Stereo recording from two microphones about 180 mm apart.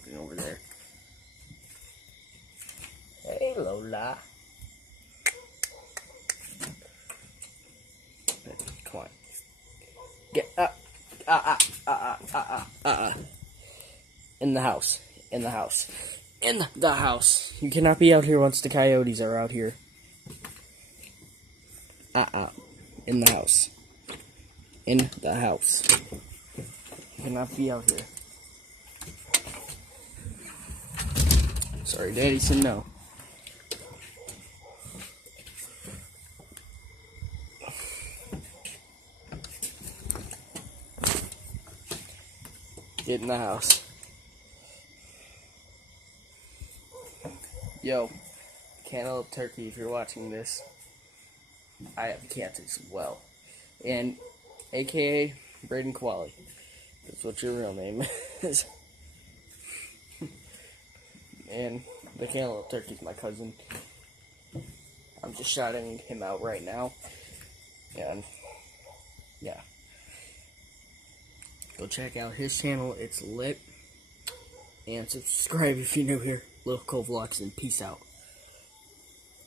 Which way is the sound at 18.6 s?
20° right (ahead or behind).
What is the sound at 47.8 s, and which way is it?
Speech, 20° right (ahead or behind).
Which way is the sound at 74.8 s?
25° right (ahead or behind).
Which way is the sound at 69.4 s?
20° right (ahead or behind).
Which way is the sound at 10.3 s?
Centre (ahead or behind).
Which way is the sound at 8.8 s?
15° right (ahead or behind).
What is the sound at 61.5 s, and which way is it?
Speech, 20° right (ahead or behind).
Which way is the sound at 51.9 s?
15° right (ahead or behind).